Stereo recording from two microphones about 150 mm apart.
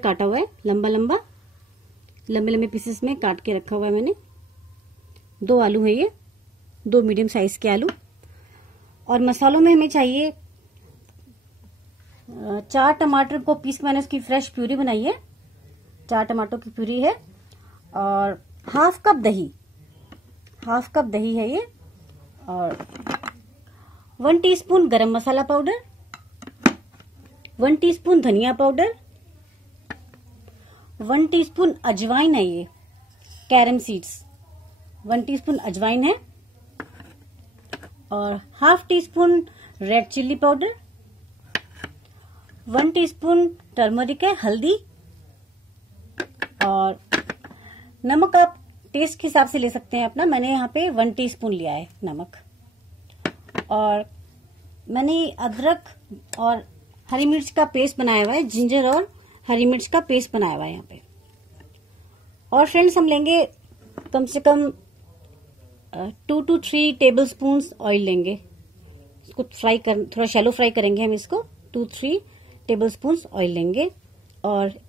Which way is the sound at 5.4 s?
65° right (ahead or behind).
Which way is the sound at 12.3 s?
30° right (ahead or behind).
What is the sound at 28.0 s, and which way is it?
Speech, 35° right (ahead or behind).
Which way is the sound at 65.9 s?
45° right (ahead or behind).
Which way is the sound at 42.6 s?
35° right (ahead or behind).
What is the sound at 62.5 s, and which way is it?
Speech, 55° right (ahead or behind).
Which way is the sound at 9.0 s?
55° right (ahead or behind).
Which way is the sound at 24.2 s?
35° right (ahead or behind).